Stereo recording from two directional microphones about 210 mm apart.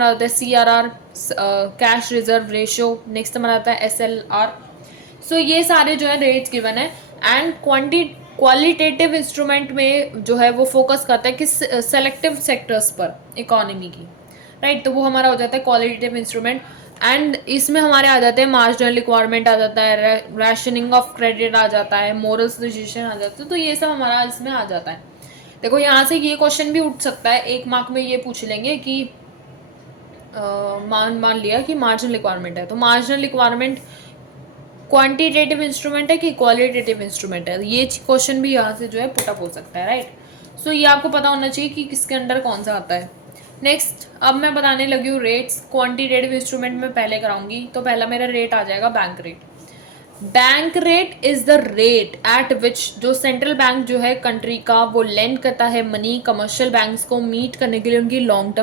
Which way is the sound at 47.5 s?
50° right (ahead or behind).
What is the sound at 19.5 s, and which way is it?
A woman's voice, 50° right (ahead or behind).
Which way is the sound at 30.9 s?
55° right (ahead or behind).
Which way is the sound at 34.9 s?
55° right (ahead or behind).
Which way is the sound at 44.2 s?
50° right (ahead or behind).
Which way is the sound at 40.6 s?
50° right (ahead or behind).